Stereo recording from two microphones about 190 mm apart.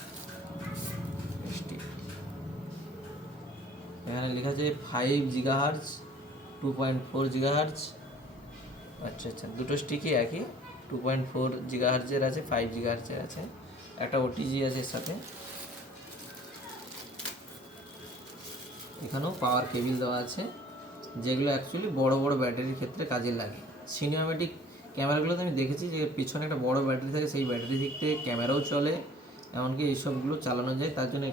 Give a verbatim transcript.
এখানে লেখা আছে ফাইভ জিগাহার্জ, টু পয়েন্ট ফোর জিগাহার্জ। আচ্ছা আচ্ছা, দুটো স্টিকই একই, টু পয়েন্ট ফোর জিগাহার্জের আছে, ফাইভ জিগাহার্জের আছে, একটা ওটিজি আছে এর সাথে। এখানেও পাওয়ার কেবিল দেওয়া আছে, যেগুলো অ্যাকচুয়ালি বড় বড় ব্যাটারির ক্ষেত্রে কাজে লাগে। সিনেম্যাটিক ক্যামেরাগুলোতে আমি দেখেছি যে পিছনে একটা বড় ব্যাটারি থাকে, সেই ব্যাটারি দিক থেকে ক্যামেরাও চলে, এমনকি এইসবগুলো চালানো যায়, তার জন্য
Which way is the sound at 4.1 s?
25° left (ahead or behind).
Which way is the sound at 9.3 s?
45° left (ahead or behind).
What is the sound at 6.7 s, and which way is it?
Speech, 25° left (ahead or behind).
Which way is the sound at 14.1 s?
25° left (ahead or behind).